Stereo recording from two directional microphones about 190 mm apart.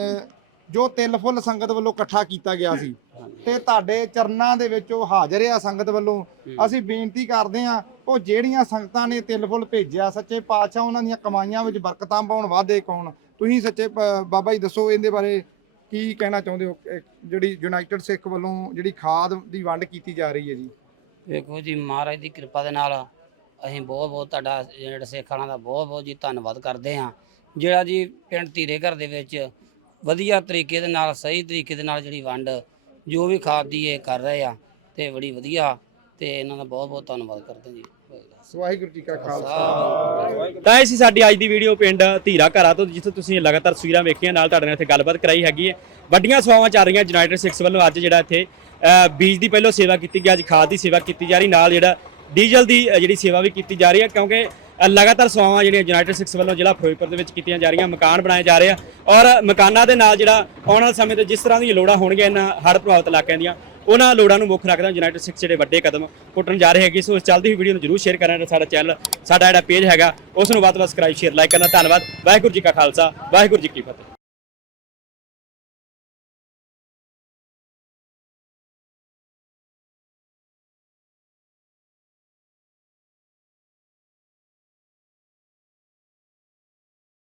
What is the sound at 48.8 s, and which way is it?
A man's voice, 60° right (ahead or behind).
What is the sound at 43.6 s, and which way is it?
A man's voice, 70° right (ahead or behind).